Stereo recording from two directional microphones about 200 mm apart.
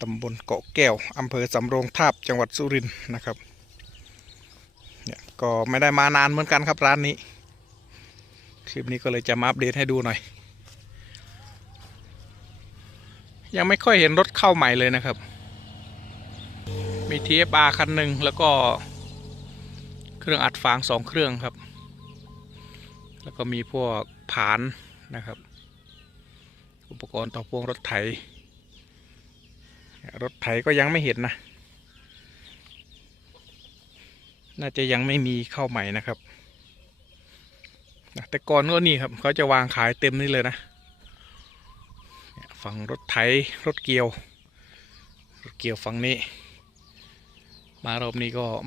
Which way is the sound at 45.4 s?
10° right (ahead or behind).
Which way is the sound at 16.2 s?
40° left (ahead or behind).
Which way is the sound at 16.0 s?
40° left (ahead or behind).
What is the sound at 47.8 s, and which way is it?
Speech, 5° right (ahead or behind).